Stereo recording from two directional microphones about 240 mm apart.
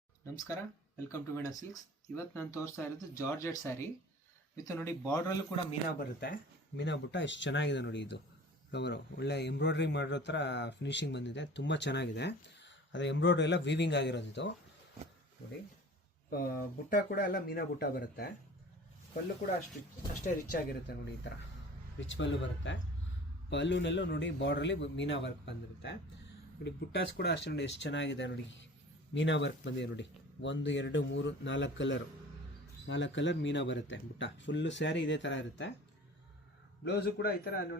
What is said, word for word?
ನಮಸ್ಕಾರ, welcome to Veena silks. ಇವತ್ತು ನಾನು ತೋರಿಸ್ತಾ ಇರೋದು ಜಾರ್ಜೆಟ್ ಸ್ಯಾರಿ ವಿತ್ ನೋಡಿ ಬಾರ್ಡ್ರಲ್ಲೂ ಕೂಡ ಮೀನಾ ಬರುತ್ತೆ. ಮೀನಾ ಬುಟ್ಟ ಎಷ್ಟು ಚೆನ್ನಾಗಿದೆ ನೋಡಿ. ಇದು ಫ್ಲವರು ಒಳ್ಳೆ ಎಂಬ್ರಾಯ್ಡ್ರಿ ಮಾಡಿರೋ ಥರ ಫಿನಿಶಿಂಗ್ ಬಂದಿದೆ, ತುಂಬ ಚೆನ್ನಾಗಿದೆ. ಅದು ಎಂಬ್ರಾಯ್ಡ್ರಿ ಎಲ್ಲ ವೀವಿಂಗ್ ಆಗಿರೋದು ಇದು ನೋಡಿ. ಬುಟ್ಟ ಕೂಡ ಎಲ್ಲ ಮೀನಾ ಬುಟ್ಟ ಬರುತ್ತೆ. ಪಲ್ಲು ಕೂಡ ಅಷ್ಟು ಅಷ್ಟೇ ರಿಚ್ ಆಗಿರುತ್ತೆ ನೋಡಿ. ಈ ಥರ ರಿಚ್ ಪಲ್ಲು ಬರುತ್ತೆ. ಪಲ್ಲುನಲ್ಲೂ ನೋಡಿ ಬಾರ್ಡ್ರಲ್ಲಿ ಮೀನಾ ವರ್ಕ್ ಬಂದಿರುತ್ತೆ ನೋಡಿ. ಬುಟ್ಟಾಸ್ ಕೂಡ ಅಷ್ಟೇ ನೋಡಿ, ಎಷ್ಟು ಚೆನ್ನಾಗಿದೆ ನೋಡಿ. ಮೀನಾ ವರ್ಕ್ ಬಂದಿದೆ ನೋಡಿ. ಒಂದು ಎರಡು ಮೂರು ನಾಲ್ಕು ಕಲರು ನಾಲ್ಕು ಕಲರ್ ಮೀನಾ ಬರುತ್ತೆ. ಬುಟ್ಟ ಫುಲ್ಲು ಸ್ಯಾರಿ ಇದೇ ಥರ ಇರುತ್ತೆ. ಬ್ಲೌಸು ಕೂಡ ಈ ಥರ ನೋಡಿ.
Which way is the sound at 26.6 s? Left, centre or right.
Left.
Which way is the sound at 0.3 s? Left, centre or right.
Centre.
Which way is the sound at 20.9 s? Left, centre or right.
Left.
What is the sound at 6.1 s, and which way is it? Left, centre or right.
A man's voice, left.